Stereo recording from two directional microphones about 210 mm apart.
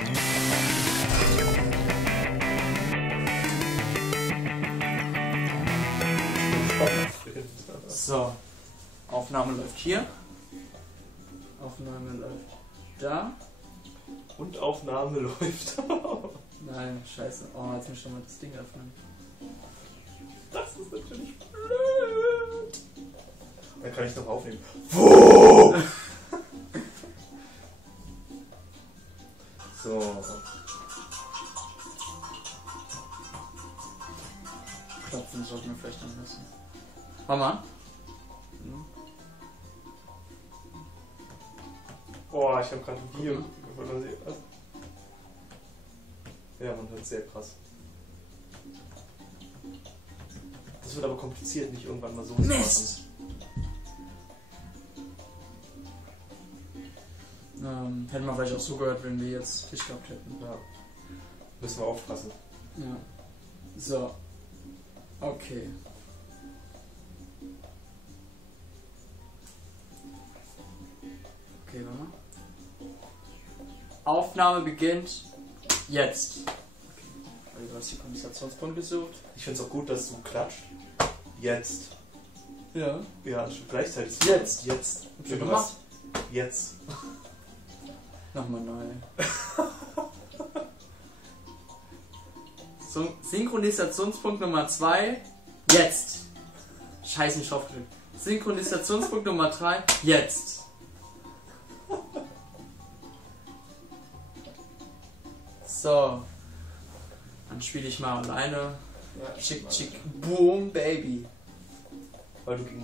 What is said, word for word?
So, Aufnahme läuft hier. Aufnahme läuft da. Und Aufnahme läuft. Nein, scheiße. Oh, jetzt muss ich schon mal das Ding öffnen. Das ist natürlich blöd. Dann kann ich doch aufnehmen. Wo? So. Klopfen sollten wir vielleicht dann müssen. Mach mal. Hm. Boah, ich habe gerade ein Video gefunden. Ja, man hört sehr krass. Das wird aber kompliziert, nicht irgendwann mal so zu machen. Ähm, hätten wir vielleicht auch so gehört, wenn wir jetzt Tisch gehabt hätten. Ja. Müssen wir aufpassen. Ja. So. Okay. Okay, warte mal. Aufnahme beginnt jetzt. Okay. Du hast die Konversationspunkt gesucht. Ich finde es auch gut, dass du klatscht. Jetzt. Ja. Ja, gleichzeitig. Jetzt. Jetzt. Hab ich gemacht? Jetzt. Nochmal neu. So, Synchronisationspunkt Nummer zwei. Jetzt. Scheiße, nicht draufgedrückt. Synchronisationspunkt Nummer drei. Jetzt. So. Dann spiele ich mal alleine. Ja, schick, schick. Boom, Baby. Weil du gegen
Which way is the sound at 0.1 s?
Centre (ahead or behind).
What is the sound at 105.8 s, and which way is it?
Speech, 5° right (ahead or behind).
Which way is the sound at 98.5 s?
10° right (ahead or behind).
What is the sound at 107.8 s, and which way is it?
Speech, 10° right (ahead or behind).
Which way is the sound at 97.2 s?
10° right (ahead or behind).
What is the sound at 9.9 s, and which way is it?
Speech, 10° right (ahead or behind).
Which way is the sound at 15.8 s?
5° left (ahead or behind).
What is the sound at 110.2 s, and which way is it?
Speech, 10° right (ahead or behind).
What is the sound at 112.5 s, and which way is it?
Speech, 5° left (ahead or behind).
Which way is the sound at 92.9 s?
10° right (ahead or behind).